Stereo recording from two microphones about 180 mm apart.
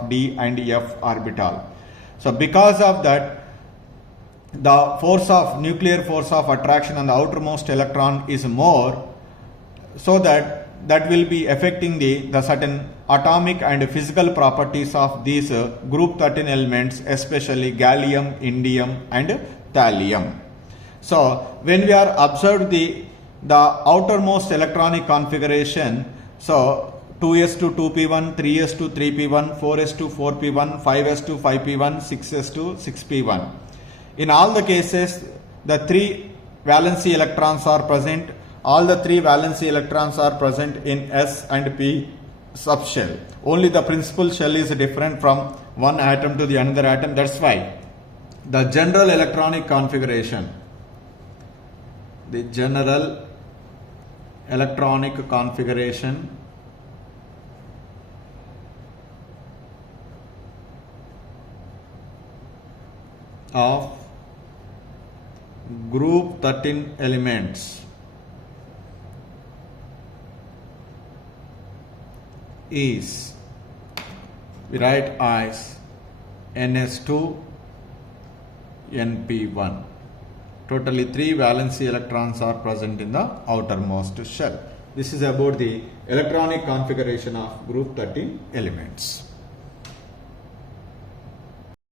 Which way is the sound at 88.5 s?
60° left (ahead or behind).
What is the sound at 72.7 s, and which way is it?
A man's voice, 55° left (ahead or behind).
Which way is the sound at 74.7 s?
55° left (ahead or behind).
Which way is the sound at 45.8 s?
45° left (ahead or behind).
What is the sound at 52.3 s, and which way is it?
A man's voice, 55° left (ahead or behind).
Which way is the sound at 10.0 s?
45° left (ahead or behind).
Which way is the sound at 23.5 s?
35° left (ahead or behind).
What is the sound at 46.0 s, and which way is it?
A man's voice, 50° left (ahead or behind).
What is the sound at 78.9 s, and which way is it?
A man's voice, 55° left (ahead or behind).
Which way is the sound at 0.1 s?
40° left (ahead or behind).